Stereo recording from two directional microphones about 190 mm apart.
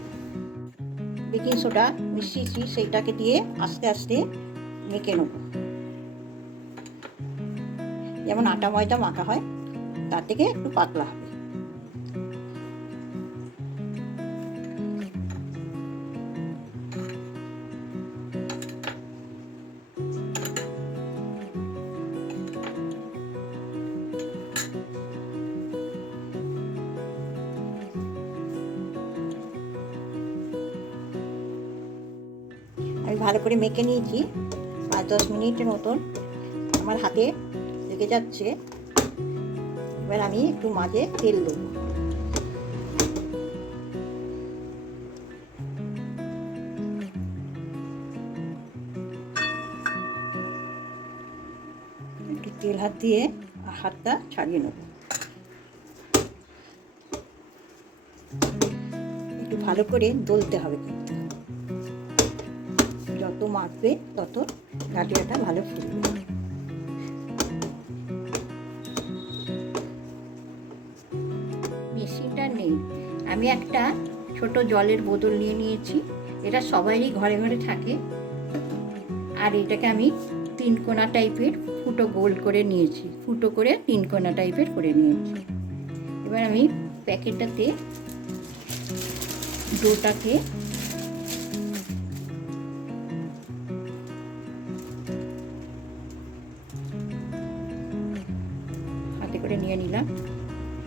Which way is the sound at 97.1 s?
Centre (ahead or behind).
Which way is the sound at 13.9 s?
Centre (ahead or behind).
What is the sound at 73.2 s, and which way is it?
A child's voice, 60° right (ahead or behind).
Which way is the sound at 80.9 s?
60° right (ahead or behind).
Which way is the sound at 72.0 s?
60° right (ahead or behind).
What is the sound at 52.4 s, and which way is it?
A woman's voice, 45° right (ahead or behind).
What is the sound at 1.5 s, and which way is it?
Speech, 50° right (ahead or behind).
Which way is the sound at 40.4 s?
45° right (ahead or behind).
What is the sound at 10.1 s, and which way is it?
Speech, 45° right (ahead or behind).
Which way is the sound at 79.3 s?
60° right (ahead or behind).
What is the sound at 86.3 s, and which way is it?
Speech, 60° right (ahead or behind).